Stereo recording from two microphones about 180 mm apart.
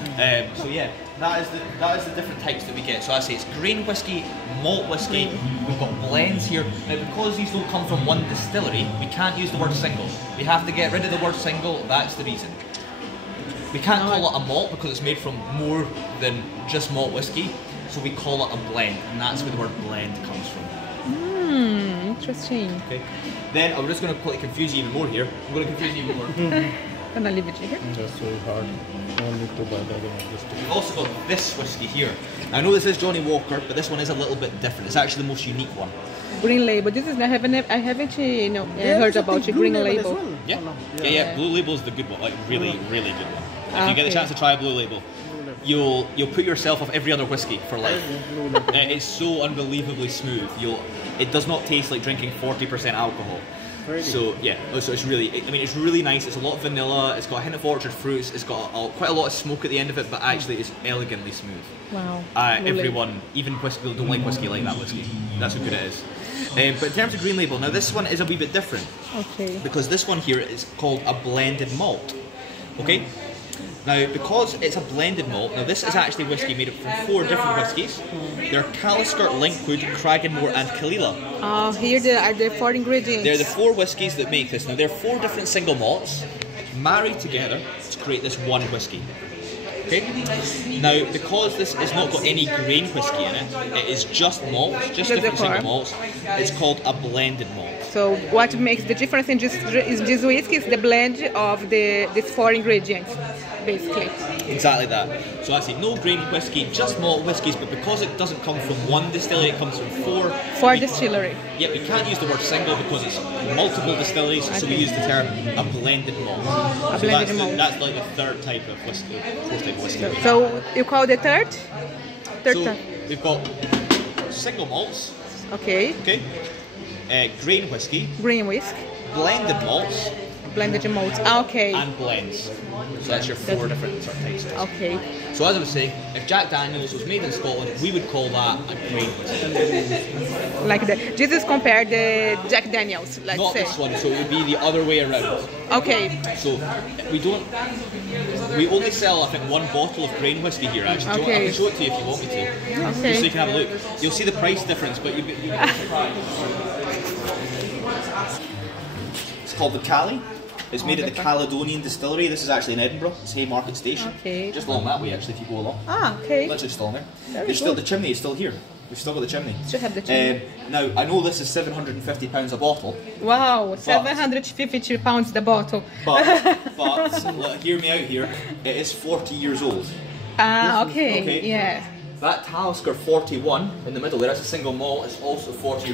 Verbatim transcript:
Um, so yeah, that is the that is the different types that we get. So I say it's grain whiskey, malt whiskey. We've got blends here. Now because these don't come from one distillery, we can't use the word single. We have to get rid of the word single. That's the reason. We can't call it a malt because it's made from more than just malt whiskey. So we call it a blend, and that's where the word blend comes from. Hmm, interesting. Okay. Then I'm just going to confuse you even more here. I'm going to confuse you even more. Can I leave it here? That's so hard. I don't need to buy that one. We've also got this whiskey here. I know this is Johnnie Walker, but this one is a little bit different. It's actually the most unique one. Green label. This is I haven't I haven't you know yeah, heard about the green label. Well. Yeah. Oh, no. yeah, yeah, yeah. Blue label is the good one, like really, really good one. If okay. you get the chance to try a blue label, you'll you'll put yourself off every other whiskey for life. It's so unbelievably smooth. You'll it does not taste like drinking forty percent alcohol. Really? So yeah, so it's really, I mean, it's really nice. It's a lot of vanilla. It's got a hint of orchard fruits. It's got a, a, quite a lot of smoke at the end of it, but actually it's elegantly smooth. Wow. Uh, everyone, even whiskey people don't like whiskey like that whiskey. That's how good it is. Um, but in terms of green label, now this one is a wee bit different. Okay. Because this one here is called a blended malt. Okay. Now, because it's a blended malt, now this is actually whiskey made up from four different whiskies. They're Talisker, Linkwood, Cragganmore and Caol Ila. Oh, here are the four ingredients. They're the four whiskies that make this. Now, they're four different single malts married together to create this one whiskey. Okay? Now, because this has not got any grain whiskey in it, it is just malts, just different single malts, it's called a blended malt. So what makes the difference in this, this whiskey is the blend of the these four ingredients, basically. Exactly that. So I say no grain whiskey, just malt whiskies, but because it doesn't come from one distillery, it comes from four. Four distillery. Yeah, we can't use the word single because it's multiple distilleries, okay. So we use the term a blended malt. A so blended that's, malt. The, that's like the third type of whiskey, fourth type of whiskey. So, so you call the third? Third so type. We've got single malts. Okay. Okay. Uh, grain whiskey. Grain whiskey. Blended malts. Blended malts. Okay. And blends. So that's your four that's different sort of types. Okay. So as I was saying, if Jack Daniels was made in Scotland, we would call that a grain whiskey. Like that. This is compared to Jack Daniels, let's Not say. Not this one, so it would be the other way around. Okay. So we don't. We only sell, I think, one bottle of grain whiskey here. Actually, okay. I can show it to you if you want me to. Okay. Just so you can have a look. You'll see the price difference, but you'll be, you'll be surprised. It's called the Cali. It's made oh, at the Caledonian Distillery. This is actually in Edinburgh. It's Haymarket Station. Okay. Just along that way, actually, if you go along. Ah, okay. Literally just along there. There's still the chimney is still here. We've still got the chimney. Should have the chimney. Um, now I know this is seven hundred and fifty pounds a bottle. Wow, seven hundred and fifty pounds the bottle. But, but look, hear me out here. It is forty years old. Ah, okay. Okay. Yeah. That Talisker forty-one in the middle there. That's a single malt. It's also forty.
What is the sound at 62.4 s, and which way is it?
Speech, 15° left (ahead or behind).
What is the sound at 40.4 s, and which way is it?
A man's voice, 30° left (ahead or behind).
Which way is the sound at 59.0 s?
5° left (ahead or behind).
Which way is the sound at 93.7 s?
35° left (ahead or behind).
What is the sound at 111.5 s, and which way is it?
A man's voice, 30° left (ahead or behind).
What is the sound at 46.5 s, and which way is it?
Speech, 10° left (ahead or behind).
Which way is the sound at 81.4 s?
10° right (ahead or behind).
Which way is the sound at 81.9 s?
20° right (ahead or behind).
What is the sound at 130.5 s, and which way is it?
A woman's voice, 5° left (ahead or behind).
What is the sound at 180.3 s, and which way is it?
A woman's voice, 10° left (ahead or behind).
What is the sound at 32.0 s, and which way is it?
A man's voice, 20° left (ahead or behind).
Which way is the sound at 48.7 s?
30° left (ahead or behind).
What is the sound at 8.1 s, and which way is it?
A man's voice, 10° left (ahead or behind).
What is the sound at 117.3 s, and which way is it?
Speech, 25° left (ahead or behind).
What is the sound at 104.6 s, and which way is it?
A man's voice, 40° left (ahead or behind).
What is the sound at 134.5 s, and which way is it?
A woman's voice, 5° left (ahead or behind).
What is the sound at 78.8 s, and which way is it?
A man's voice, 35° left (ahead or behind).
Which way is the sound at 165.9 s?
20° left (ahead or behind).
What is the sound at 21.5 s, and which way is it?
Speech, 35° left (ahead or behind).